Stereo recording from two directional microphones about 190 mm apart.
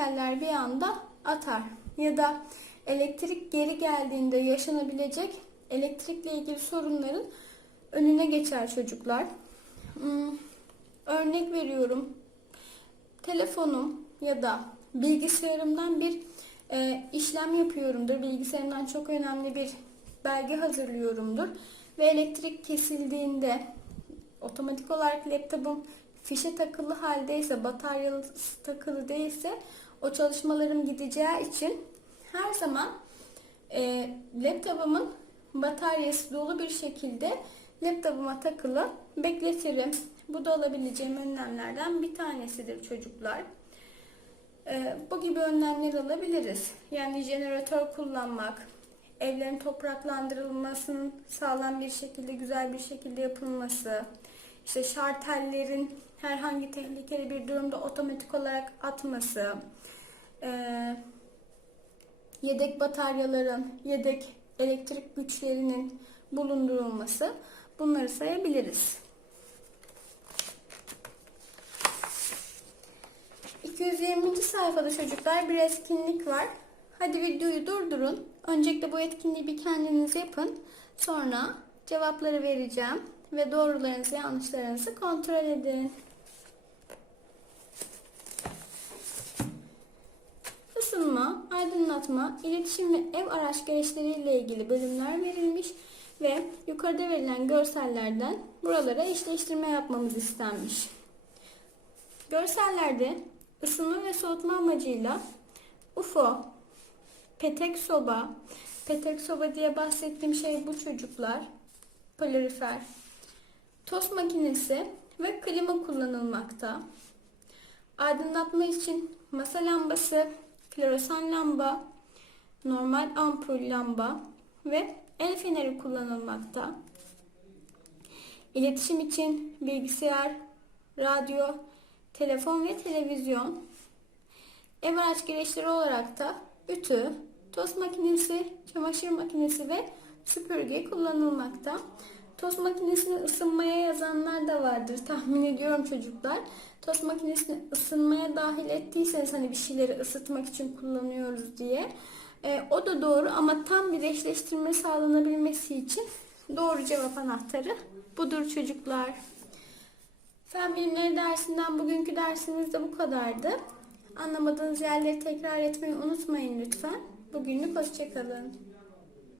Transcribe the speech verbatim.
bir anda atar. Ya da elektrik geri geldiğinde yaşanabilecek elektrikle ilgili sorunların önüne geçer çocuklar. Hmm, örnek veriyorum. Telefonum ya da bilgisayarımdan bir e, işlem yapıyorumdur. Bilgisayarımdan çok önemli bir belge hazırlıyorumdur. Ve elektrik kesildiğinde otomatik olarak laptopum fişe takılı haldeyse, bataryası takılı değilse o çalışmalarım gideceği için her zaman e, laptopumun bataryası dolu bir şekilde laptopuma takılı bekletirim. Bu da alabileceğim önlemlerden bir tanesidir çocuklar. E, bu gibi önlemler alabiliriz. Yani jeneratör kullanmak, evlerin topraklandırılmasının sağlam bir şekilde, güzel bir şekilde yapılması, işte şartellerin herhangi tehlikeli bir durumda otomatik olarak atması, e, yedek bataryaların, yedek elektrik güçlerinin bulundurulması, bunları sayabiliriz. iki yüz yirminci sayfada çocuklar bir etkinlik var. Hadi videoyu durdurun. Öncelikle bu etkinliği bir kendiniz yapın. Sonra cevapları vereceğim ve doğrularınızı, yanlışlarınızı kontrol edin. Isınma, aydınlatma, iletişim ve ev araç gereçleriyle ilgili bölümler verilmiş ve yukarıda verilen görsellerden buralara eşleştirme yapmamız istenmiş. Görsellerde ısınma ve soğutma amacıyla U F O, petek soba, petek soba diye bahsettiğim şey bu çocuklar, kalorifer, tost makinesi ve klima kullanılmakta. Aydınlatma için masa lambası, floresan lamba, normal ampul lamba ve el feneri kullanılmakta. İletişim için bilgisayar, radyo, telefon ve televizyon. Ev araç gereçleri olarak da ütü, tost makinesi, çamaşır makinesi ve süpürge kullanılmakta. Tost makinesini ısınmaya yazanlar da vardır tahmin ediyorum çocuklar. Tost makinesini ısınmaya dahil ettiyseniz, hani bir şeyleri ısıtmak için kullanıyoruz diye. E, o da doğru ama tam bir eşleştirme sağlanabilmesi için doğru cevap anahtarı budur çocuklar. Fen bilimleri dersinden bugünkü dersimiz de bu kadardı. Anlamadığınız yerleri tekrar etmeyi unutmayın lütfen. Bugünlük hoşça kalın.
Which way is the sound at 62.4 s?
20° right (ahead or behind).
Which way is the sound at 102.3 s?
30° right (ahead or behind).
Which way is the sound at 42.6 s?
10° right (ahead or behind).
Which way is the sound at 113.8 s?
25° right (ahead or behind).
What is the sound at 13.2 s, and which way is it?
A woman's voice, 25° right (ahead or behind).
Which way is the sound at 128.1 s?
25° right (ahead or behind).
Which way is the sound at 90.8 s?
25° right (ahead or behind).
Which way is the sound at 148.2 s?
25° right (ahead or behind).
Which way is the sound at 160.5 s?
25° right (ahead or behind).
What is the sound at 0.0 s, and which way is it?
A woman's voice, 15° right (ahead or behind).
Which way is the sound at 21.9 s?
25° right (ahead or behind).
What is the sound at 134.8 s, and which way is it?
Speech, 25° right (ahead or behind).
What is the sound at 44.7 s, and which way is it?
A woman's voice, 15° right (ahead or behind).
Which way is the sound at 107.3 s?
30° right (ahead or behind).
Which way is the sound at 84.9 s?
20° right (ahead or behind).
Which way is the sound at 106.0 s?
30° right (ahead or behind).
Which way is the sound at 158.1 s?
Centre (ahead or behind).